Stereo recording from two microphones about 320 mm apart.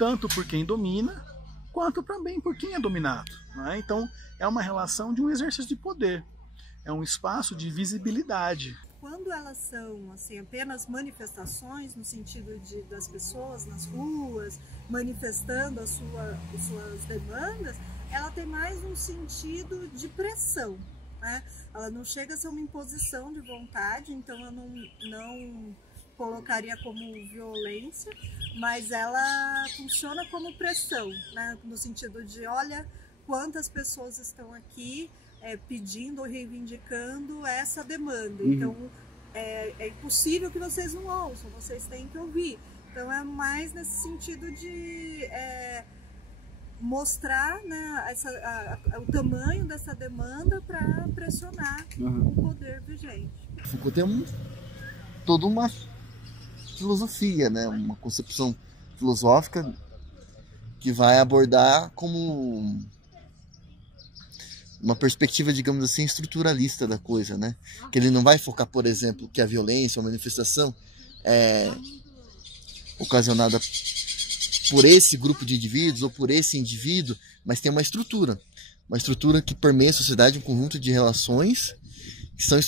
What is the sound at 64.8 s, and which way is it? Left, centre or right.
Speech, right.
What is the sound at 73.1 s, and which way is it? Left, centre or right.
Rub, centre.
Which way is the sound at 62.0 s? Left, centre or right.
Right.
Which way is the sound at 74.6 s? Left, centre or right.
Right.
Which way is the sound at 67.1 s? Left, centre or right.
Right.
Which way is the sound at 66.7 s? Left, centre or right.
Centre.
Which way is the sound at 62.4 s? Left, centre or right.
Centre.